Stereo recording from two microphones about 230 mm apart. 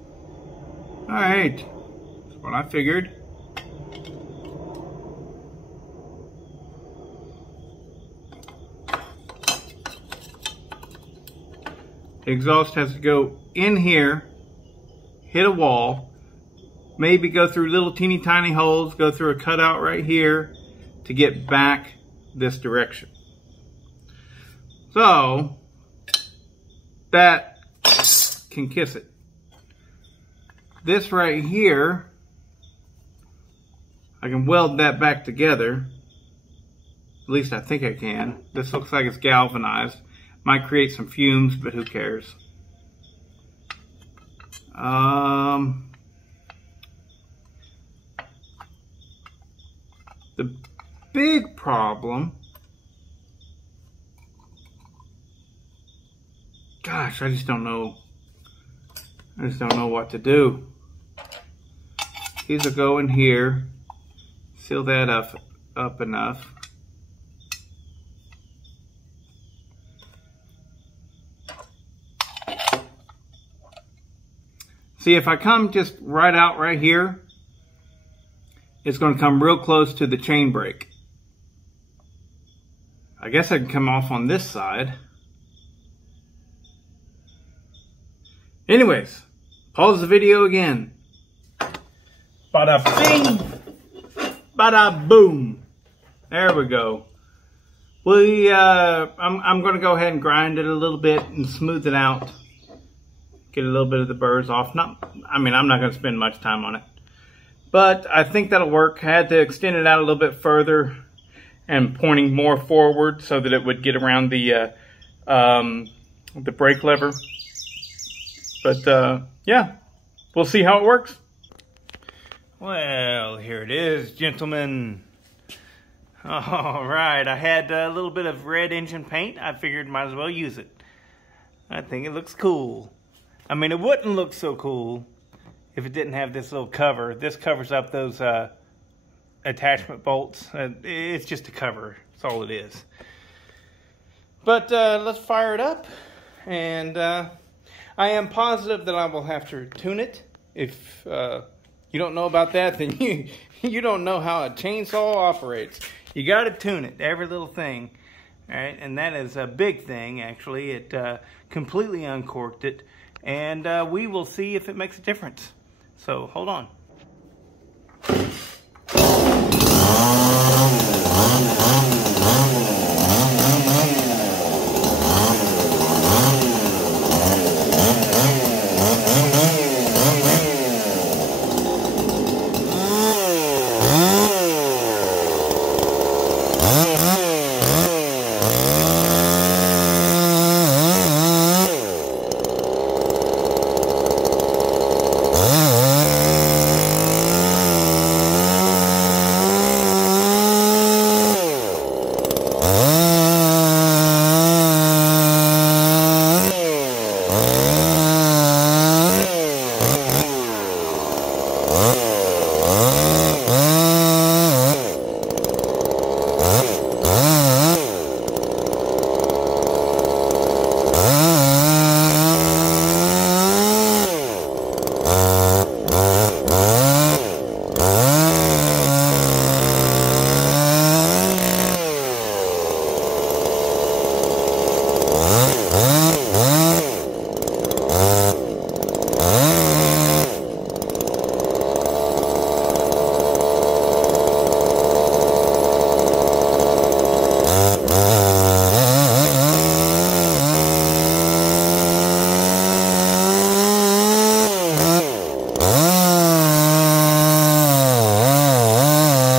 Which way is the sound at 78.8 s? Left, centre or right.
Centre.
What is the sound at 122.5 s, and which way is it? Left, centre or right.
Speech, centre.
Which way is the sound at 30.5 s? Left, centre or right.
Centre.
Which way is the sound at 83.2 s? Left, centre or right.
Centre.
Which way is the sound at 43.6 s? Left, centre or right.
Centre.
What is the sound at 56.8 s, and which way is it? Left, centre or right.
Speech, centre.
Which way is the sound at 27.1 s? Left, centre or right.
Centre.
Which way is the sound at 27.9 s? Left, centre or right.
Centre.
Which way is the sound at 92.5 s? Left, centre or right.
Centre.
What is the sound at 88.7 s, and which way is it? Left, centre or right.
Speech, centre.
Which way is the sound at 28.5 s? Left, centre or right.
Centre.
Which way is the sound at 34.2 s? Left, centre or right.
Centre.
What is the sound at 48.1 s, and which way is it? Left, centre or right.
Cricket, centre.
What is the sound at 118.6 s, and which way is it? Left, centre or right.
Speech, centre.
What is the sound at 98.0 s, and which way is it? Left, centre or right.
Speech, centre.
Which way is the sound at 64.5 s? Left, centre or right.
Centre.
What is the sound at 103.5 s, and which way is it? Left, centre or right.
Speech, centre.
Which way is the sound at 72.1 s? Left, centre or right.
Centre.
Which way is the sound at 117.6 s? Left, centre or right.
Centre.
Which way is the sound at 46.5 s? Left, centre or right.
Centre.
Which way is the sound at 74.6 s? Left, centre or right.
Centre.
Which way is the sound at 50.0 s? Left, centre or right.
Centre.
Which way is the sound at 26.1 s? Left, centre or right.
Centre.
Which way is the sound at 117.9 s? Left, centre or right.
Right.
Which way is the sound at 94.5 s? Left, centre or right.
Centre.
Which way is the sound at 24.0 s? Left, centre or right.
Centre.